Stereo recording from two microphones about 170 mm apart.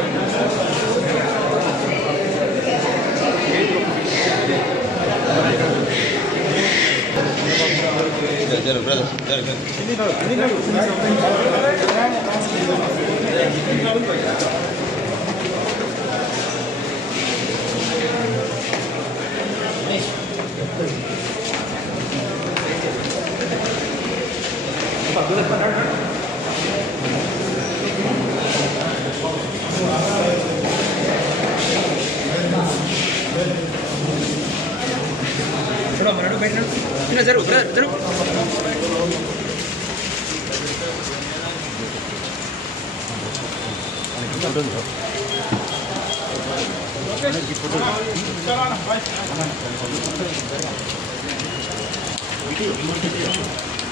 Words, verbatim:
चलो ब्रदर थोड़ा मराठो बैठना ना जरूर जरूर फोटो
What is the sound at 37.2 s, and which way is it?
A man's voice, 90° right.